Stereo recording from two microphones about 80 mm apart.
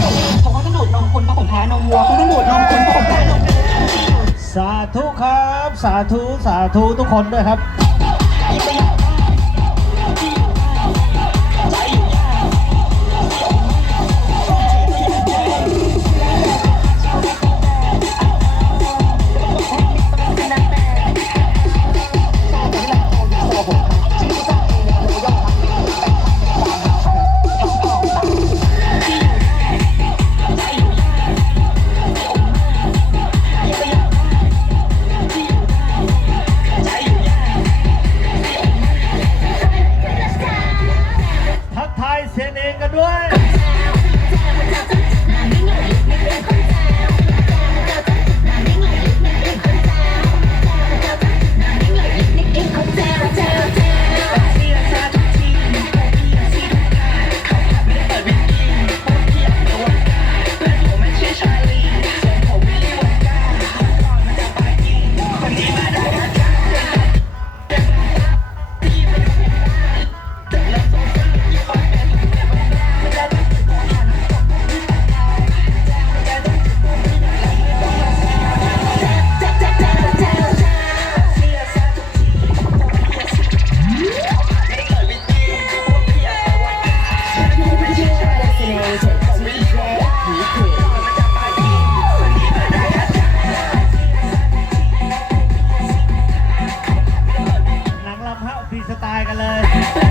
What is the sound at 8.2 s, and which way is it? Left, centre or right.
Music, left.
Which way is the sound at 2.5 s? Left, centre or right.
Right.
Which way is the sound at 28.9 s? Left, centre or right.
Left.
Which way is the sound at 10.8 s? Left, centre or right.
Left.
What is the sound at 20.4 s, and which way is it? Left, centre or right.
Music, left.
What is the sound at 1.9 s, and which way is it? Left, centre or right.
Music, left.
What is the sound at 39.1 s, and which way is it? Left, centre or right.
Music, centre.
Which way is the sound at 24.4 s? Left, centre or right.
Centre.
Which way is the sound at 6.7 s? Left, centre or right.
Centre.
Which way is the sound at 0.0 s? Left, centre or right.
Left.